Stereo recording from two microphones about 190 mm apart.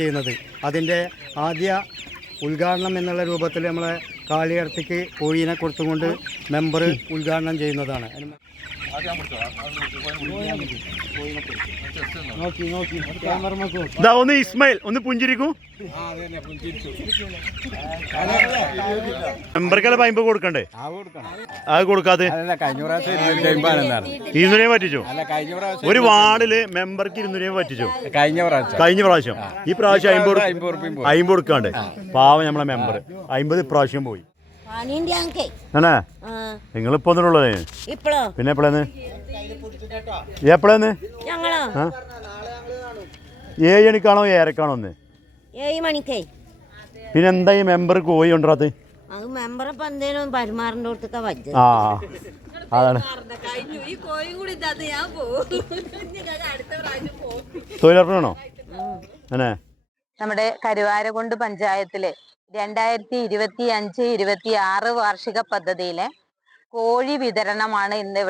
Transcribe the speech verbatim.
ചെയ്യുന്നത്. അതിൻ്റെ ആദ്യ ഉദ്ഘാടനം എന്നുള്ള രൂപത്തിൽ നമ്മളെ കാളിയർത്തിക്ക് കോഴീനെ കൊടുത്തുകൊണ്ട് മെമ്പർ ഉദ്ഘാടനം ചെയ്യുന്നതാണ്. ഒന്ന് ഇസ്മായിൽ ഒന്ന് പുഞ്ചിരിക്കൂ. മെമ്പർക്കല്ല പൈമ്പ് കൊടുക്കണ്ടേ? അത് കൊടുക്കാതെ ഇരുന്നൂറ് പറ്റിച്ചോ? ഒരു വാർഡില് മെമ്പർക്ക് ഇരുന്നൂറ് പറ്റിച്ചോ? കഴിഞ്ഞ പ്രാവശ്യം കഴിഞ്ഞ പ്രാവശ്യം ഈ പ്രാവശ്യം അമ്പത് അമ്പത് കൊടുക്കാണ്ട് പാവം നമ്മളെ മെമ്പർ അമ്പത് ഇപ്രാവശ്യം പോയി. ആണേ നിങ്ങളിപ്പോ ഒന്നിനുള്ളതേ പിന്നെ എപ്പോഴേന്ന് എപ്പോഴേന്ന് ഏഴ് മണിക്കാണോ ഏഴരക്കാണോ ഒന്ന് ഏഴ് മണിക്ക്? പിന്നെ എന്താ ഈ മെമ്പർ കോഴി കൊണ്ടുവരാത്ത? ആ അതാണ് തൊഴിലുറപ്പാണോ? അങ്ങനെ നമ്മുടെ കരുവാരകുണ്ട് പഞ്ചായത്തിലെ രണ്ടായിരത്തി ഇരുപത്തി അഞ്ച് ഇരുപത്തി ആറ് വാർഷിക പദ്ധതിയിലെ കോഴി വിതരണമാണ് ഇന്ന്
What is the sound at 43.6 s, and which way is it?
A man's voice, 10° left (ahead or behind).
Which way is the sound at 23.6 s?
20° right (ahead or behind).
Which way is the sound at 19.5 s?
5° right (ahead or behind).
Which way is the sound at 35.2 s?
Centre (ahead or behind).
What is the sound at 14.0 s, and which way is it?
Speech, 5° left (ahead or behind).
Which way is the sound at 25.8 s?
Centre (ahead or behind).